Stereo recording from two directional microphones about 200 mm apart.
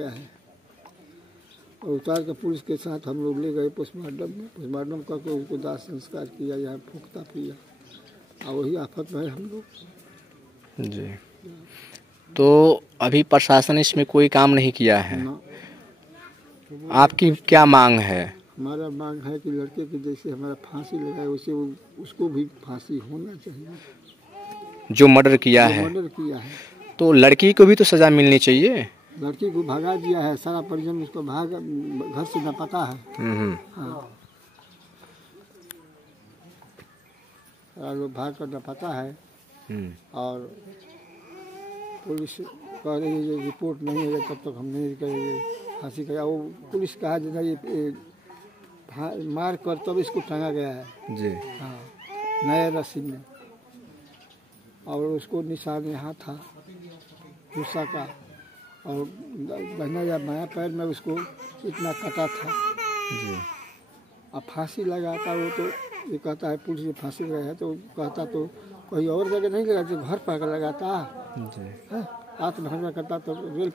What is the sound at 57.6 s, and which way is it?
Speech, 5° right (ahead or behind).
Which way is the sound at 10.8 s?
15° right (ahead or behind).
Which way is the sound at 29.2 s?
25° right (ahead or behind).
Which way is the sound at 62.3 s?
35° right (ahead or behind).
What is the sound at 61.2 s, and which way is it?
Speech, 35° right (ahead or behind).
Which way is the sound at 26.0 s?
25° right (ahead or behind).